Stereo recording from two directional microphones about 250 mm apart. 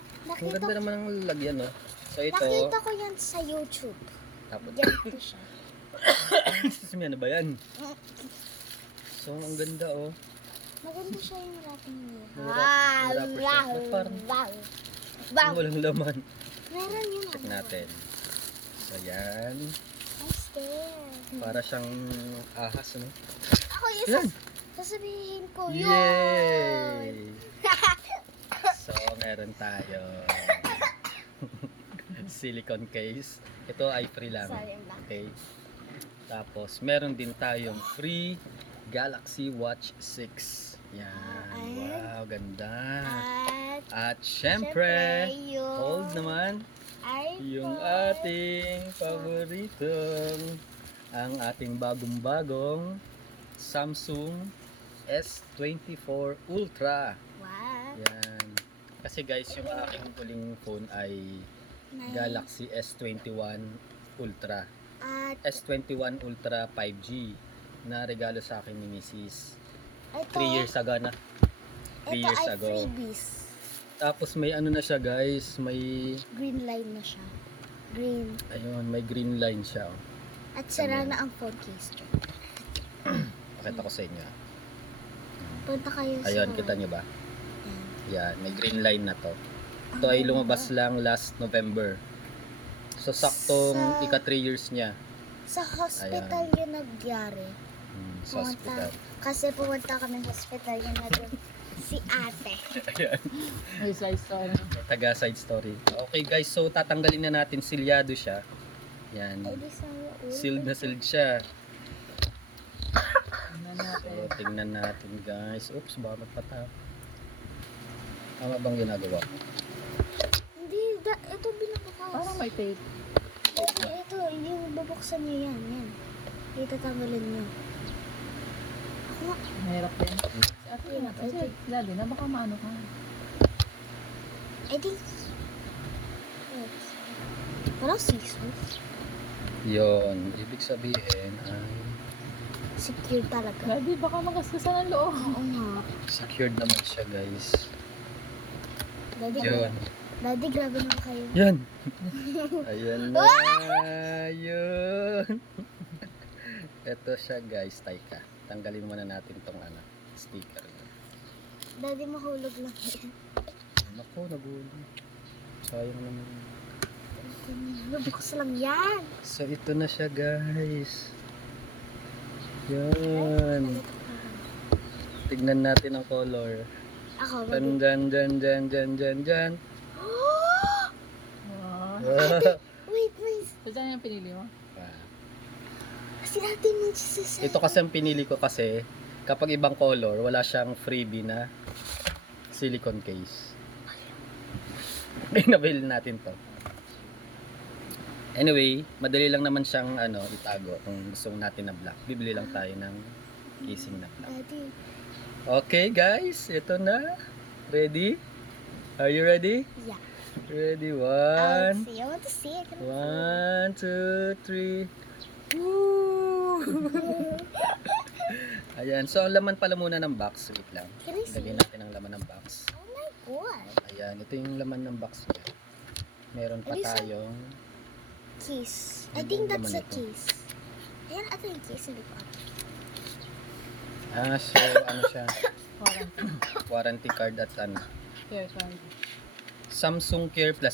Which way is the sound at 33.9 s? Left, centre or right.
Centre.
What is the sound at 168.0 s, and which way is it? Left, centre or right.
Speech, centre.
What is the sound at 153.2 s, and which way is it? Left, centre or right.
Music, centre.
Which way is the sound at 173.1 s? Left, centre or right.
Right.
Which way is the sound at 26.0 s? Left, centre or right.
Centre.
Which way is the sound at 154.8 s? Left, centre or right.
Centre.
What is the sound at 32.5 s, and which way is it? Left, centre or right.
Speech, right.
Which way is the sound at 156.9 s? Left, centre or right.
Right.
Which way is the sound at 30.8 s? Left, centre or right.
Centre.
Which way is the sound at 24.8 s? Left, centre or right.
Right.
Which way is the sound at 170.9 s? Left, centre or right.
Left.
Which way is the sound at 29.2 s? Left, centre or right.
Right.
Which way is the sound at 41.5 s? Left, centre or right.
Centre.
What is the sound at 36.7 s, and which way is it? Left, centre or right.
Speech, right.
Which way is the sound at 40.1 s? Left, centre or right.
Centre.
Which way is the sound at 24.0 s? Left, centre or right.
Centre.